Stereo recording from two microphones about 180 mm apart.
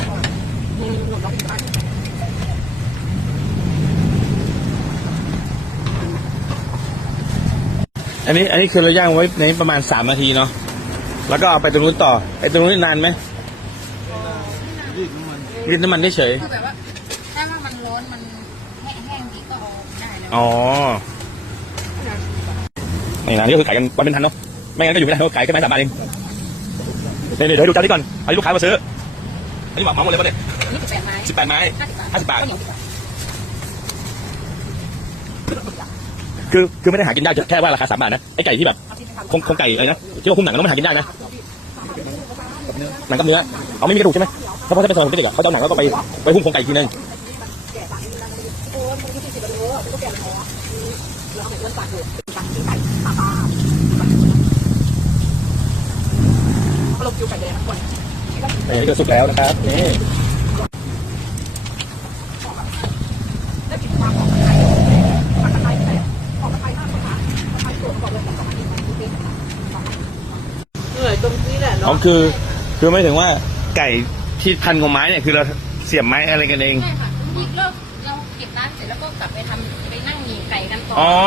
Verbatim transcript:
อันนี้อันนี้คือเราย่างไว้ในประมาณสามนาทีเนาะแล้วก็เอาไปตรงนู้นต่อไอ้ตรงนู้นนานไหมรีดน้ำมันได้เฉยคือแบบว่าถ้าว่ามันร้อนมันแห้งๆดีก็เอาได้แล้วอ๋อนี่นะนี่ก็คือขายกันวันเป็นพันเนาะไม่งั้นก็อยู่ไม่ได้เขาขายกันไม่สามบาทเองเดี๋ยวเดี๋ยวดูจานนี้ก่อนอันนี้ลูกค้ามาซื้ออันนี้เหมาหมดเลยป่ะเนี่ยสิบแปดไม้ห้าสิบบาทคือคือไม่ได้หากินยากแค่ว่าราคาสามบาทนะไอ้ไก่ที่แบบคงคงไก่อะไรนะที่ว่าคุ้มหนังต้องไม่หากินยากนะหนังกับเนื้อเอาไม่มีกระดูกใช่ไหมเพราะถ้าเป็นสมัยเด็กเขาเอาหนังแล้วก็ไปไปหุ้มโครงไก่ทีนึงนี่ก็สุกแล้วนะครับนี่อ๋อคือคือไม่ถึงว่าไก่ที่พันของไม้เนี่ยคือเราเสียบไม้อะไรกันเองใช่ค่ะเลิกเราเก็บร้านเสร็จแล้วก็กลับไปทำไปนั่งยิงไก่กันต่อ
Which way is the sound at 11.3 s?
15° left (ahead or behind).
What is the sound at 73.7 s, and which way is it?
Speech, 15° left (ahead or behind).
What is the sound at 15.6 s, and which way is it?
Speech, 15° left (ahead or behind).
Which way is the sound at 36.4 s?
15° left (ahead or behind).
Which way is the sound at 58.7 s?
30° left (ahead or behind).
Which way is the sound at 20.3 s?
15° left (ahead or behind).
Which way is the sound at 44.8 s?
30° left (ahead or behind).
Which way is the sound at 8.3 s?
10° left (ahead or behind).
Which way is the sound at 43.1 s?
25° left (ahead or behind).